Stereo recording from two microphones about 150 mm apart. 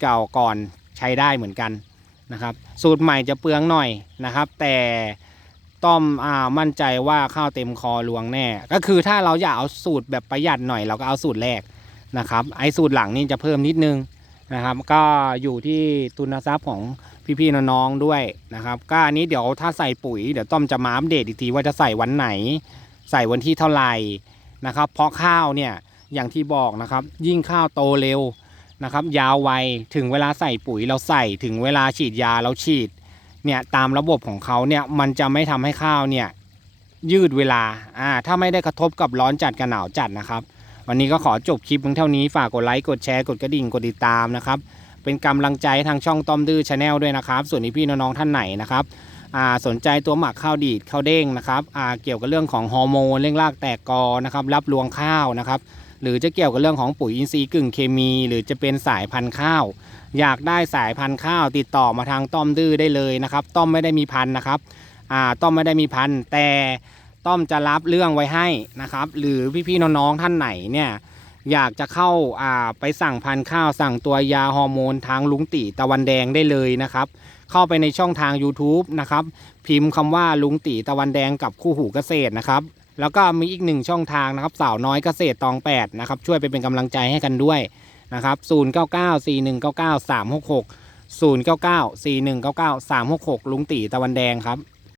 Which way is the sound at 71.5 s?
10° left (ahead or behind).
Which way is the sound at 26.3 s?
25° left (ahead or behind).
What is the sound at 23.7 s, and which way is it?
Speech, 5° left (ahead or behind).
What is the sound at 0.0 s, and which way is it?
Speech, 5° left (ahead or behind).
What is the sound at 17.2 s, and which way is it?
Speech, 20° left (ahead or behind).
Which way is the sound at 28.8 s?
Centre (ahead or behind).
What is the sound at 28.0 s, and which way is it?
Speech, 10° left (ahead or behind).